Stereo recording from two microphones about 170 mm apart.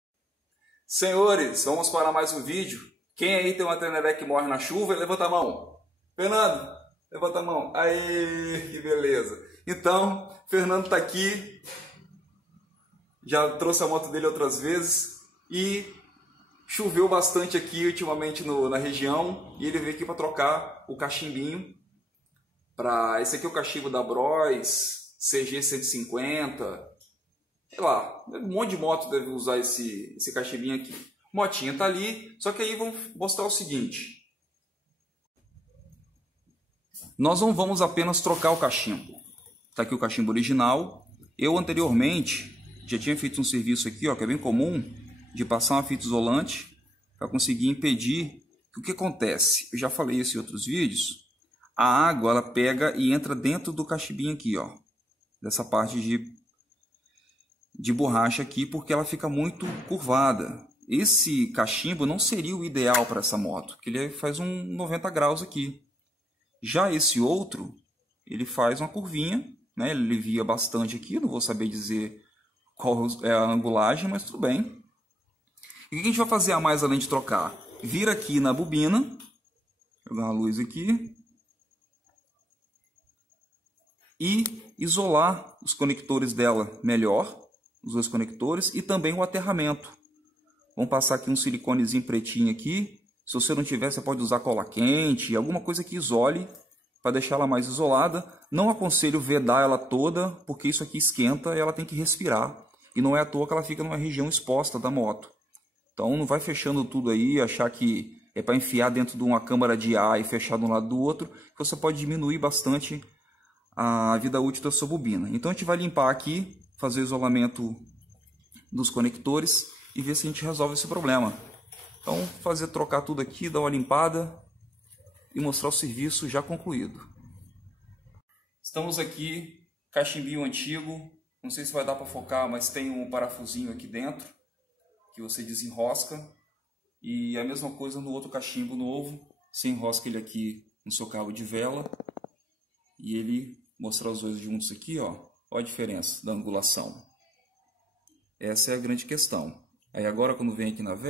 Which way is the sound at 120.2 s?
10° right (ahead or behind).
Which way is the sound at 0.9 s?
Centre (ahead or behind).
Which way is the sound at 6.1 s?
20° right (ahead or behind).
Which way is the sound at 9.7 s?
Centre (ahead or behind).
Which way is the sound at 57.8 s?
Centre (ahead or behind).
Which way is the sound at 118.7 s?
10° right (ahead or behind).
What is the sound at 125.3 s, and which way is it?
Speech, 5° left (ahead or behind).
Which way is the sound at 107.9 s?
10° right (ahead or behind).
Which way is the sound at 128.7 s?
5° right (ahead or behind).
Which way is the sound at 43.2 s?
Centre (ahead or behind).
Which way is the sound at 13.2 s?
10° right (ahead or behind).